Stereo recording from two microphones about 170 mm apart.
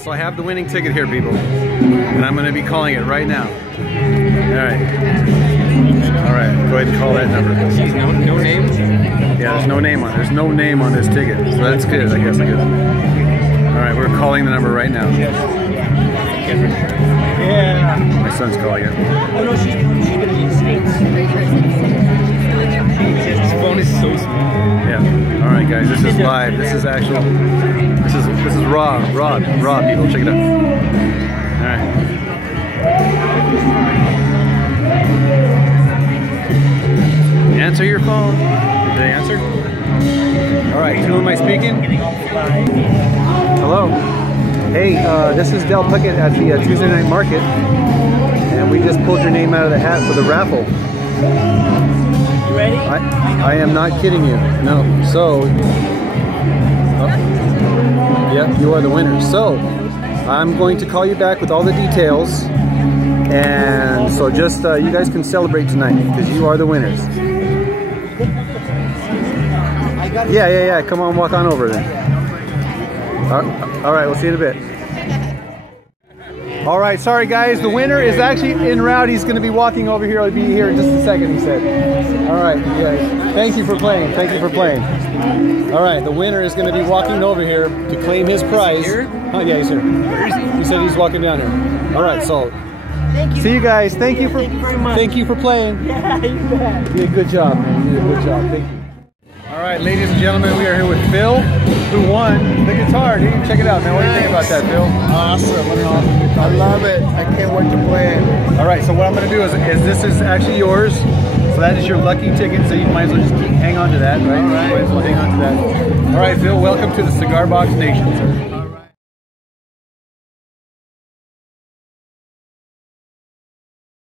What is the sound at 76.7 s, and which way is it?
Speech, 15° right (ahead or behind).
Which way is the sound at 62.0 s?
20° right (ahead or behind).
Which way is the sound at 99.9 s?
5° left (ahead or behind).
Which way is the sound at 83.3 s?
25° right (ahead or behind).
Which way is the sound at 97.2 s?
25° right (ahead or behind).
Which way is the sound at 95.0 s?
35° right (ahead or behind).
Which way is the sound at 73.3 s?
15° right (ahead or behind).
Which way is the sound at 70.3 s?
20° right (ahead or behind).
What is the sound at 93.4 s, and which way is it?
Speech, 15° right (ahead or behind).